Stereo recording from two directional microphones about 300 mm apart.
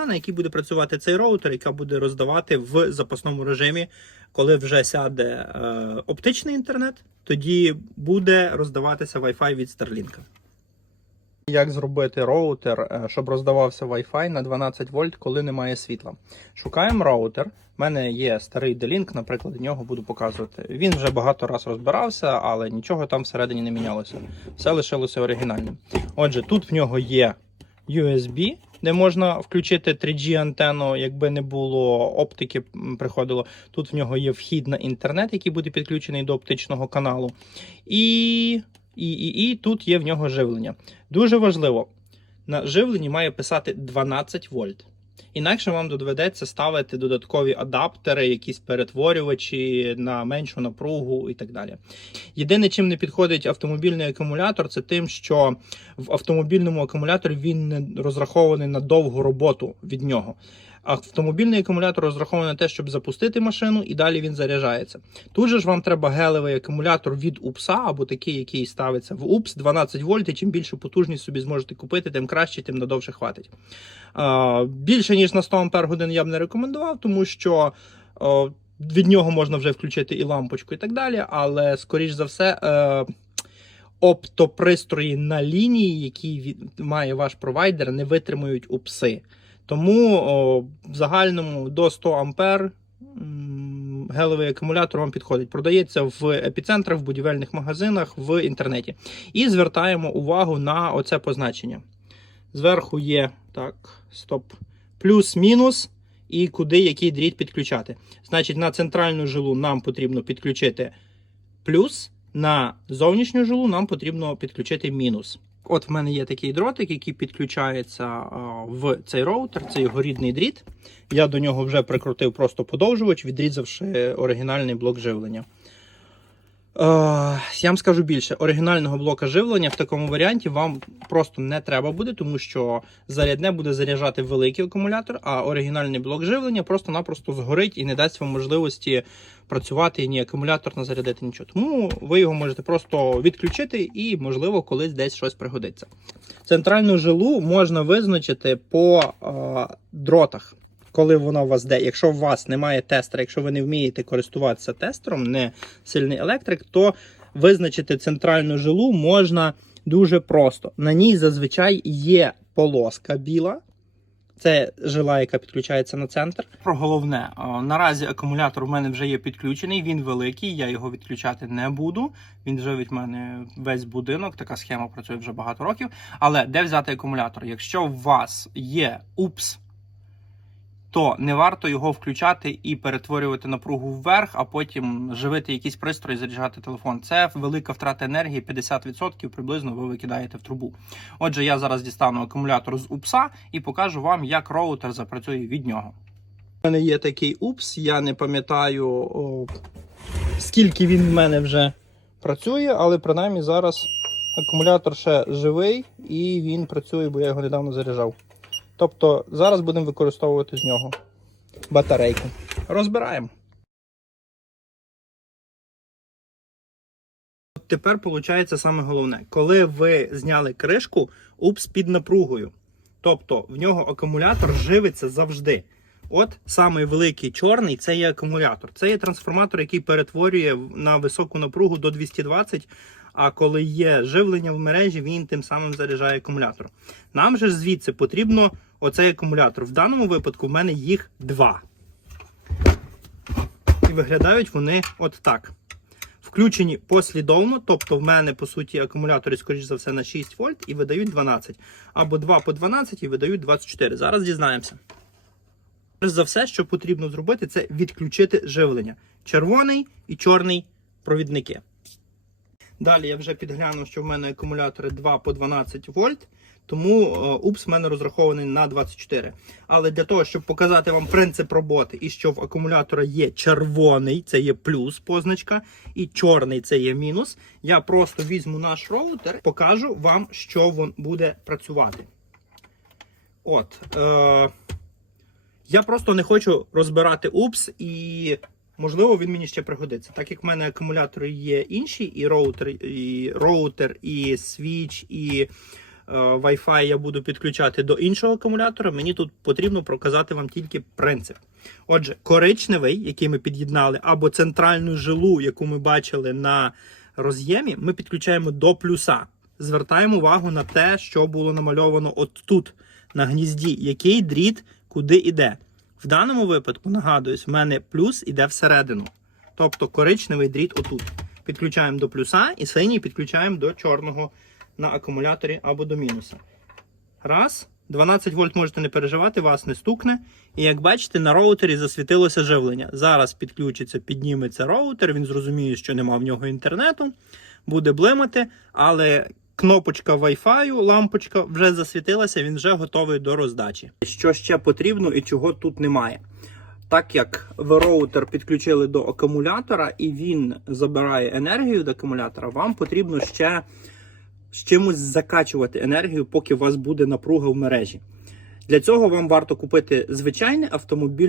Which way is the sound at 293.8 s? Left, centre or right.
Right.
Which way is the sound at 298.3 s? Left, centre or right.
Right.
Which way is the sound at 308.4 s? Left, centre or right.
Right.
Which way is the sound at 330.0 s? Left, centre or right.
Right.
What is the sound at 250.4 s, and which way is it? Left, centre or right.
Speech, right.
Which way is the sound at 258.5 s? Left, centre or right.
Right.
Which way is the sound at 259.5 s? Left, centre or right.
Right.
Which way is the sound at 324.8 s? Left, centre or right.
Right.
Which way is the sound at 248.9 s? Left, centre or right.
Right.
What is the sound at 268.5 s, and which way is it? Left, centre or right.
Speech, right.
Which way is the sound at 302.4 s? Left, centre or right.
Right.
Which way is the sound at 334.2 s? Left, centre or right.
Right.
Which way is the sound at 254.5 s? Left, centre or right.
Right.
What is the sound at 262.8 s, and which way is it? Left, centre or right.
Speech, right.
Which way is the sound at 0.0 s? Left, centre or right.
Right.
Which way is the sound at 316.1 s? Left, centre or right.
Right.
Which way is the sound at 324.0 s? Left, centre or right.
Right.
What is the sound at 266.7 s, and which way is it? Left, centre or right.
Speech, right.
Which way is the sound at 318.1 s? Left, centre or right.
Right.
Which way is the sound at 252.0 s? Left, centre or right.
Right.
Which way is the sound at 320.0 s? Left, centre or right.
Right.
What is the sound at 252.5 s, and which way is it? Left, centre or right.
Speech, right.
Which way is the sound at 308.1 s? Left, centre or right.
Right.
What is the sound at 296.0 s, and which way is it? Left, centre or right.
Speech, right.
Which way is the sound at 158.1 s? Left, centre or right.
Centre.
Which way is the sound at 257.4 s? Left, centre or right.
Right.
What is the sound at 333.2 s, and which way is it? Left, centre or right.
Speech, right.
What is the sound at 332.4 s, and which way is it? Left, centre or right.
Speech, right.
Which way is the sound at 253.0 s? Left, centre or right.
Right.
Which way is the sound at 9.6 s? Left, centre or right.
Right.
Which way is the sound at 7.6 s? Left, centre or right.
Right.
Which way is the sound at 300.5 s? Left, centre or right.
Right.